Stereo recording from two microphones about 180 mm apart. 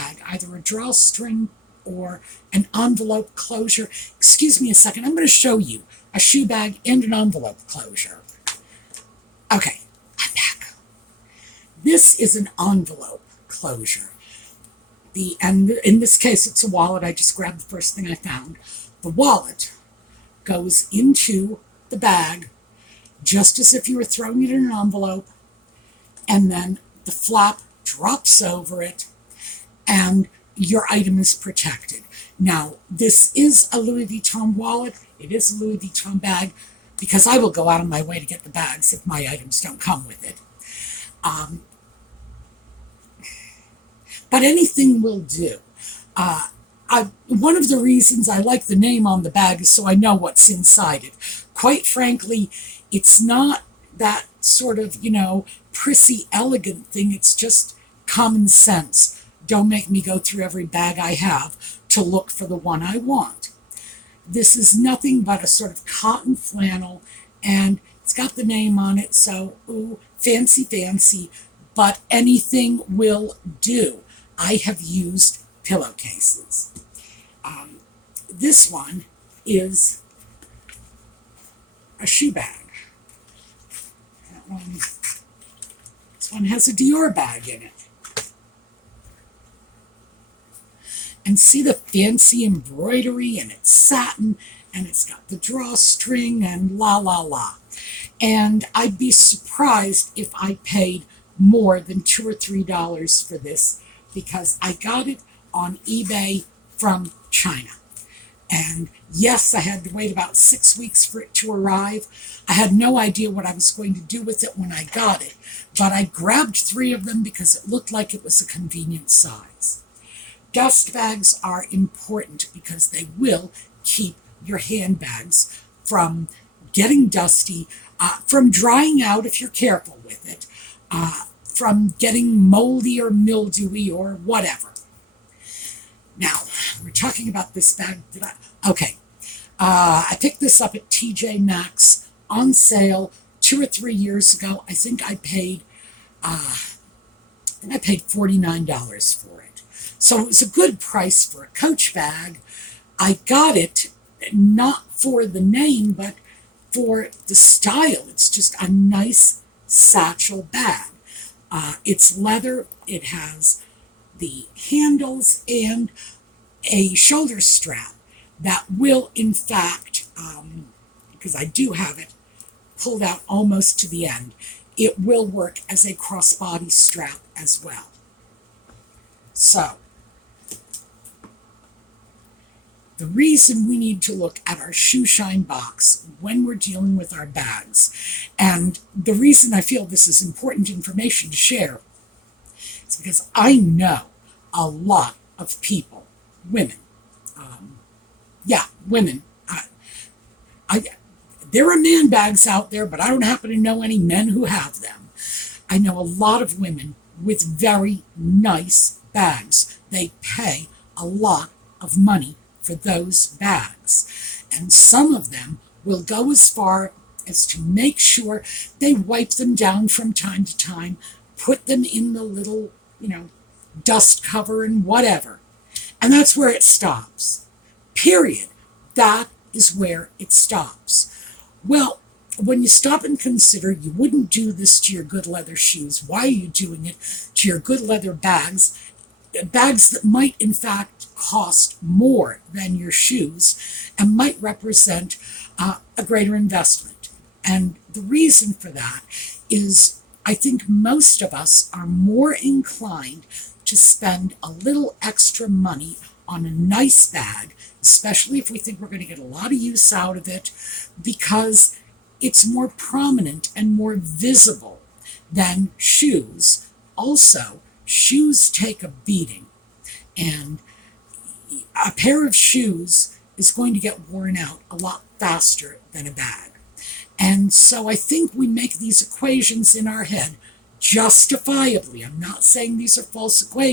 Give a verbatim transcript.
either a drawstring or an envelope closure. Excuse me a second, I'm going to show you a shoe bag and an envelope closure. Okay, I'm back. This is an envelope closure. The and in this case, it's a wallet. I just grabbed the first thing I found. The wallet goes into the bag just as if you were throwing it in an envelope, and then the flap drops over it, and your item is protected. Now, this is a Louis Vuitton wallet. It is a Louis Vuitton bag, because I will go out of my way to get the bags if my items don't come with it. Um, but anything will do. Uh, I, one of the reasons I like the name on the bag is so I know what's inside it. Quite frankly, it's not that sort of, you know, prissy, elegant thing. It's just common sense. Don't make me go through every bag I have to look for the one I want. This is nothing but a sort of cotton flannel, and it's got the name on it, so, ooh, fancy, fancy, but anything will do. I have used pillowcases. Um, this one is a shoe bag. That one, this one has a Dior bag in it. And see the fancy embroidery, and it's satin, and it's got the drawstring, and la la la. And I'd be surprised if I paid more than two or three dollars for this, because I got it on eBay from China. And yes, I had to wait about six weeks for it to arrive. I had no idea what I was going to do with it when I got it, but I grabbed three of them because it looked like it was a convenient size. Dust bags are important because they will keep your handbags from getting dusty, uh, from drying out if you're careful with it, uh, from getting moldy or mildewy or whatever. Now, we're talking about this bag. Did I? Okay. Uh, I picked this up at T J Maxx on sale two or three years ago. I think I paid, uh, I think I paid forty-nine dollars for it. So it was a good price for a Coach bag. I got it not for the name, but for the style. It's just a nice satchel bag. Uh, it's leather. It has the handles and a shoulder strap that will, in fact, um, because I do have it pulled out almost to the end, it will work as a crossbody strap as well. So, the reason we need to look at our shoe shine box when we're dealing with our bags, and the reason I feel this is important information to share, is because I know a lot of people, women, um, yeah, women, I, I, there are man bags out there, but I don't happen to know any men who have them. I know a lot of women with very nice bags. They pay a lot of money for those bags, and some of them will go as far as to make sure they wipe them down from time to time, put them in the little, you know, dust cover and whatever, and that's where it stops. Period. That is where it stops. Well, when you stop and consider you wouldn't do this to your good leather shoes, why are you doing it to your good leather bags, bags that might in fact cost more than your shoes and might represent uh, a greater investment? And the reason for that is I think most of us are more inclined to spend a little extra money on a nice bag, especially if we think we're going to get a lot of use out of it, because it's more prominent and more visible than shoes. Also, shoes take a beating, and a pair of shoes is going to get worn out a lot faster than a bag. And so I think we make these equations in our head justifiably. I'm not saying these are false equations.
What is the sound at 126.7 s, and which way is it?
Speech, 55° left (ahead or behind).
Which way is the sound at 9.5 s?
55° left (ahead or behind).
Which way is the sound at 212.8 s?
55° left (ahead or behind).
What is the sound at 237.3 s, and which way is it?
Speech, 50° left (ahead or behind).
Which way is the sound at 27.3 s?
55° left (ahead or behind).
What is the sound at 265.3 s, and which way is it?
Speech, 55° left (ahead or behind).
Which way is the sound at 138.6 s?
55° left (ahead or behind).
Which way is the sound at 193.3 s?
55° left (ahead or behind).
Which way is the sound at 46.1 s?
55° left (ahead or behind).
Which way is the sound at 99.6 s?
55° left (ahead or behind).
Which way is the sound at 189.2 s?
55° left (ahead or behind).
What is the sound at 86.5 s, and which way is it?
Speech, 55° left (ahead or behind).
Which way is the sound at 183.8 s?
55° left (ahead or behind).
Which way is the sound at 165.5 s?
55° left (ahead or behind).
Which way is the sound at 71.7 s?
55° left (ahead or behind).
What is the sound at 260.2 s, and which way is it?
Speech, 55° left (ahead or behind).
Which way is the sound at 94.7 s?
50° left (ahead or behind).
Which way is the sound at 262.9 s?
50° left (ahead or behind).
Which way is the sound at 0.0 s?
55° left (ahead or behind).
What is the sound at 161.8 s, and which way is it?
A woman's voice, 50° left (ahead or behind).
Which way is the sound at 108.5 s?
55° left (ahead or behind).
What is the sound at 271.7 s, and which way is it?
Speech, 55° left (ahead or behind).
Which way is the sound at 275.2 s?
55° left (ahead or behind).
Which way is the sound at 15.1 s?
55° left (ahead or behind).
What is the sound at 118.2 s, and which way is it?
Speech, 55° left (ahead or behind).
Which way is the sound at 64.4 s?
55° left (ahead or behind).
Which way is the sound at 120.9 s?
55° left (ahead or behind).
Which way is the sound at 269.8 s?
55° left (ahead or behind).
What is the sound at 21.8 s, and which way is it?
Speech, 50° left (ahead or behind).